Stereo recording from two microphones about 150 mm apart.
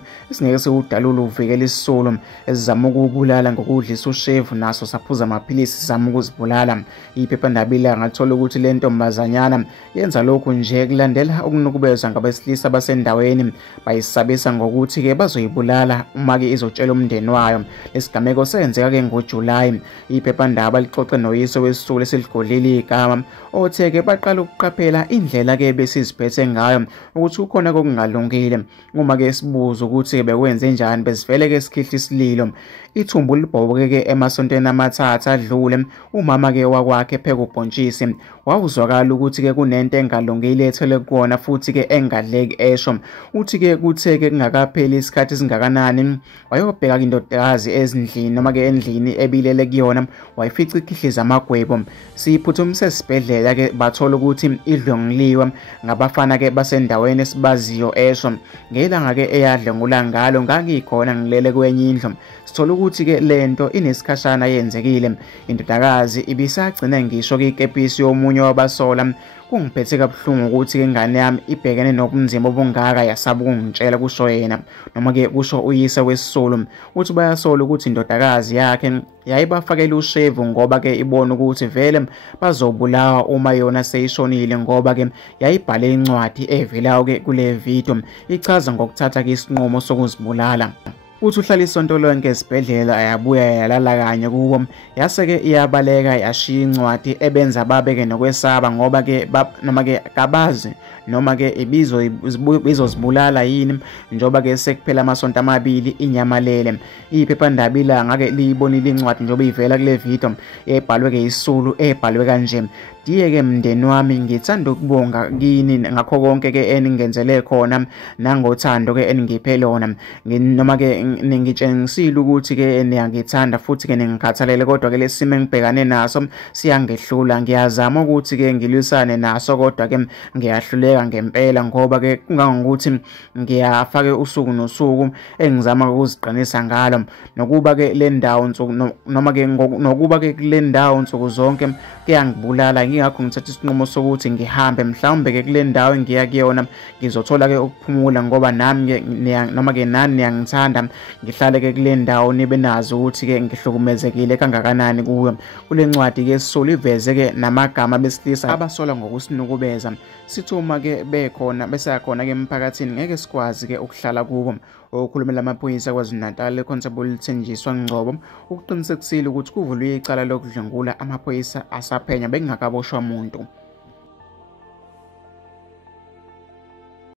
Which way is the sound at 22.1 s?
35° left (ahead or behind).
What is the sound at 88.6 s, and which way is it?
A man's voice, 40° left (ahead or behind).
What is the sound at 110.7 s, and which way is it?
Speech, 30° left (ahead or behind).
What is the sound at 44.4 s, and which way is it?
Speech, 35° left (ahead or behind).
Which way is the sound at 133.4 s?
35° left (ahead or behind).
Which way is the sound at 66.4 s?
30° left (ahead or behind).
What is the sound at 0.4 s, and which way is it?
Speech, 30° left (ahead or behind).